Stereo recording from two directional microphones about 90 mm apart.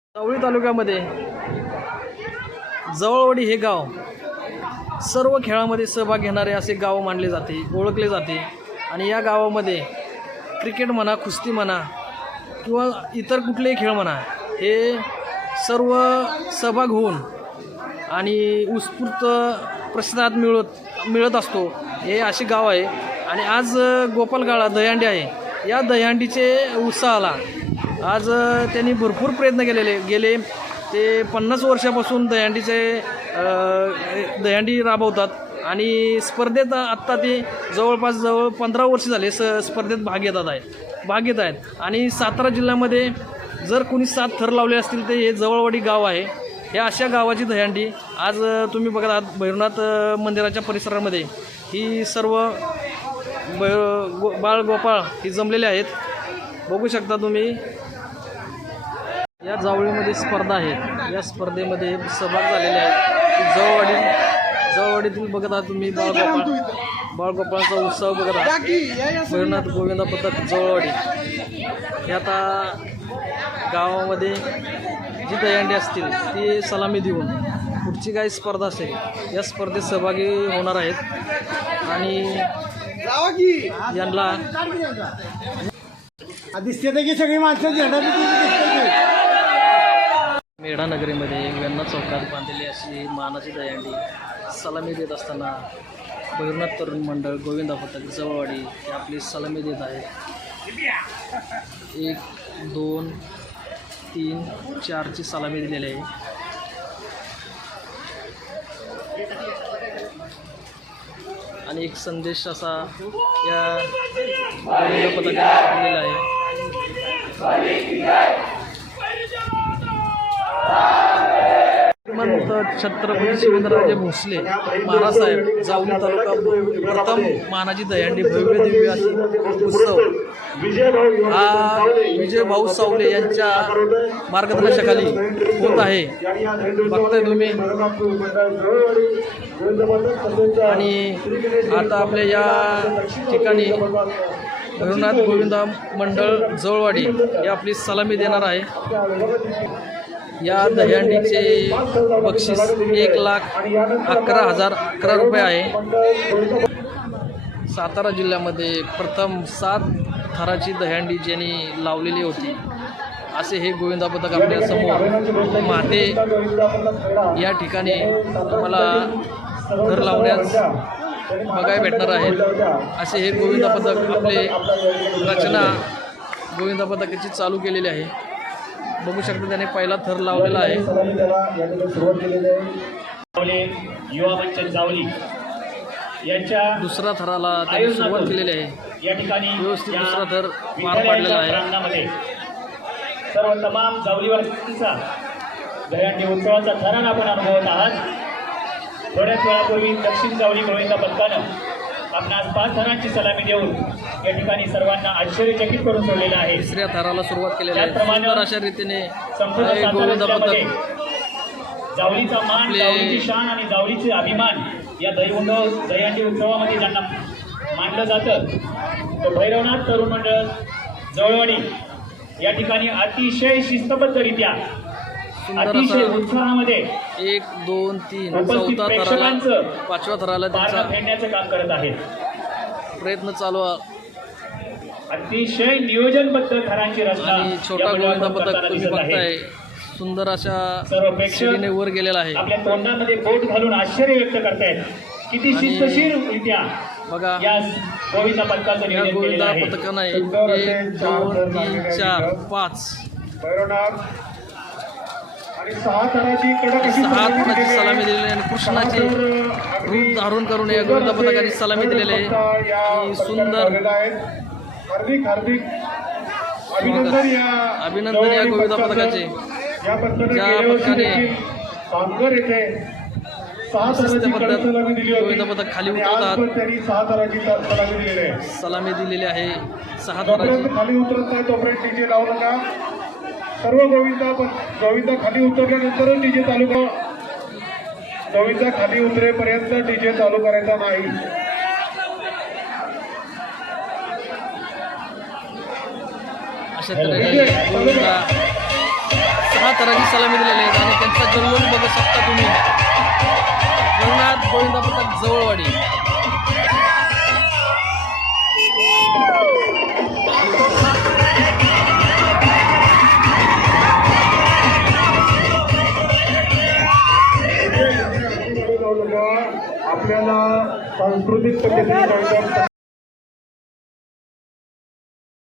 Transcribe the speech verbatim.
जावळी तालुक्यामध्ये जवळवडी हे गाव सर्व खेळामध्ये सहभाग घेणारे असे गाव मानले जाते, ओळखले जाते. आणि या गावामध्ये क्रिकेट म्हणा, कुस्ती म्हणा किंवा इतर कुठलेही खेळ म्हणा, हे सर्व सहभाग होऊन आणि उत्स्फूर्त प्रतिसाद मिळत मिळत असतो. हे असे गाव आहे. आणि आज गोपालकाळा दहीहंडी आहे. या दहीहंडीचे उत्साहाला आज त्यांनी भरपूर प्रयत्न केलेले. गेले ते पन्नास वर्षापासून दहीहंडीचे दहीहंडी राबवतात आणि स्पर्धेत आत्ता ते जवळपास जवळ पंधरा वर्ष झाले स स्पर्धेत भाग घेतात आहेत भाग घेत आहेत. आणि सातारा जिल्ह्यामध्ये जर कोणी सात थर लावले असतील तर हे जवळवडी गाव आहे. ह्या अशा गावाची दहीहंडी आज तुम्ही बघत आहात भैरवनाथ मंदिराच्या परिसरामध्ये ही सर्व ब गो बाळ गोपाळ ही जमलेले आहेत. बघू शकता तुम्ही. या जावळीमध्ये स्पर्धा आहेत. या स्पर्धेमध्ये सहभाग झालेले आहेत. जवळवाडी जवळवाडीतील बघत आहात तुम्ही बाळगोपाळ बाळगोपाळाचा उत्सव बघत आहात. भैरवनाथ गोविंदा पथक जवळवाडी हे आता गावामध्ये जी दहीहंडी असतील ती सलामी देऊन पुढची काही स्पर्धा असेल या स्पर्धेत सहभागी होणार आहेत. आणि यांना दिसते की सगळी माणसं मेढा नगरीमध्ये वेण्णा चौकात बांधलेली अशी मानाची दहीहंडी सलामी देत असताना भैरवनाथ तरुण मंडळ गोविंदा पथक जवळवाडी हे आपली सलामी देत आहेत. एक दोन तीन चारची सलामी दिलेली आहे. आणि एक संदेश असा या गोविंदा पथकाने दिलेला आहे. छत्रपती शिवेंद्रराजे भोसले महाराजसाहेब जावली तालुका प्रथम मानाची दहीहंडी भव्य दिव्य अशी उत्सव हा विजयभाऊ सावले यांच्या मार्गदर्शनाखाली होत आहे. बघताय तुम्ही. आणि आता आपल्या या ठिकाणी भैरवनाथ गोविंदा मंडळ जवळवाडी ही आपली सलामी देणार आहे. या दहीहंडीचे बक्षीस एक लाख अकरा हजार अकरा रुपये आहे. सातारा जिल्ह्यामध्ये प्रथम सात थराची दहीहंडी ज्यांनी लावलेली होती असे हे गोविंदा पथक आपल्या समोर माते या ठिकाणी तुम्हाला घर लावण्यास बघायला भेटणार आहेत। असे हे गोविंदा पथक आपले रचना गोविंदा पथकाची चालू केलेली आहे। बघू शकता त्याने पहिला थर लावलेला आहे। युवा बच्चन जावली यांच्या दुसरा थराला त्यांनी सुरुवात केलेली आहे। या ठिकाणी व्यवस्थित दुसरा थर पार पाडलेला आहे। सर्व तमाम जावलीवासींचा दहीहंडी उत्सवाचा थरान आपण अनुभवत आहात। थोड्याच वेळापूर्वी दक्षिण जावली गोविंदा पथकानं आपणास पाच थरांची सलामी देऊन या ठिकाणी सर्वांना आश्चर्यचकित करून सोडलेलं आहे। तिसऱ्या थराला सुरुवात केलेली आहे। त्याप्रमाणे अशा रीतीने संपूर्ण गोविंदा पथक जावलीचा मान, जावलीची शान आणि जावलीचे अभिमान या दहीहंड दहीहंडी उत्सवामध्ये ज्यांना मानलं जातं तो भैरवनाथ तरुण मंडळ जवळवाडी या ठिकाणी अतिशय शिस्तबद्धरित्या अतिशय उत्साहामध्ये एक दोन तीन चौथा थराला पाचव्या थराला त्यांचा फेडण्याचं काम करत आहेत। प्रयत्न चालू अतिशय नियोजनबद्ध थरांची रचना आणि छोटा गोविंदा पथक तुम्ही बघताय सुंदर अशा सीडीने वर गेलेला आहे। आपल्या तोंडामध्ये बोट घालून आश्चर्य व्यक्त करतायत किती शिस्तशीररित्या बघा या गोविंदा पथकाचं नियोजन केलेलं आहे। पथकाने एक दोन तीन चार पाच सहा थराची सलामी दिलेली आहे। कृष्णाची रूप धारण करून या गोविंदा पथकाने सलामी दिलेली आहे। सुंदर हार्दिक हार्दिक अभिनंदन या अभिनंदन या गोविंदा पथकाचे। या पथकाने कामगार येथे सहा थराची सलामी दिली होती। गोविंदा पथक खाली उतरतात त्यांनी सहा थराची सलामी दिलेली आहे। सलामी दिलेली आहे सहा थराची। खाली उतरत नाही तोपर्यंत डीजे लावू नका। सर्व गोविंदा गोविंदा खाली उतरल्यानंतरच डीजे चालू करा। गोविंदा खाली उतरेपर्यंत डीजे चालू करायचा नाही। अशा तऱ्हेने गोविंदा सहा थराची सलामी दिलेली आहे आणि त्यांचा जल्लोष बघू शकता तुम्ही। भैरवनाथ गोविंदा पथक जवळवाडी आपल्याला सांस्कृतिक पद्धतीने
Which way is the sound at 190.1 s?
20° left (ahead or behind).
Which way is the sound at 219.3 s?
60° right (ahead or behind).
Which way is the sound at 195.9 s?
65° right (ahead or behind).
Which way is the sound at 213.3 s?
65° right (ahead or behind).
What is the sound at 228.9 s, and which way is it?
A man's voice, 70° right (ahead or behind).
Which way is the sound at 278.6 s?
Centre (ahead or behind).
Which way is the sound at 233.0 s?
Centre (ahead or behind).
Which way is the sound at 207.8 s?
90° right.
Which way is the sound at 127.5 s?
15° right (ahead or behind).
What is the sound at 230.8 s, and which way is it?
A man's voice, 65° right (ahead or behind).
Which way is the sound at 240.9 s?
60° right (ahead or behind).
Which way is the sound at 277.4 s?
60° right (ahead or behind).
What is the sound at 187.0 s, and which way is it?
A man's voice, 15° left (ahead or behind).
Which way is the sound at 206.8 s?
10° right (ahead or behind).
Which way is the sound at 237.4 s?
15° right (ahead or behind).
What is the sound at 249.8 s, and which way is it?
Speech, 15° left (ahead or behind).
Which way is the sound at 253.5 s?
40° right (ahead or behind).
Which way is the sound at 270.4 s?
5° right (ahead or behind).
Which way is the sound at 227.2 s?
5° right (ahead or behind).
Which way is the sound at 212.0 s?
50° right (ahead or behind).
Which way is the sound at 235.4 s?
50° right (ahead or behind).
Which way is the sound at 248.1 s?
45° right (ahead or behind).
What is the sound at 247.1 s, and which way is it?
Speech, 15° left (ahead or behind).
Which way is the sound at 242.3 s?
55° right (ahead or behind).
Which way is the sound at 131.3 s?
15° right (ahead or behind).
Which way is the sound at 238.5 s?
80° right.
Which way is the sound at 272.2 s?
55° right (ahead or behind).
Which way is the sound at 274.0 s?
Centre (ahead or behind).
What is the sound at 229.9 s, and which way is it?
Speech, 5° right (ahead or behind).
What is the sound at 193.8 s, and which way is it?
A man's voice, 55° right (ahead or behind).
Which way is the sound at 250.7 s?
50° right (ahead or behind).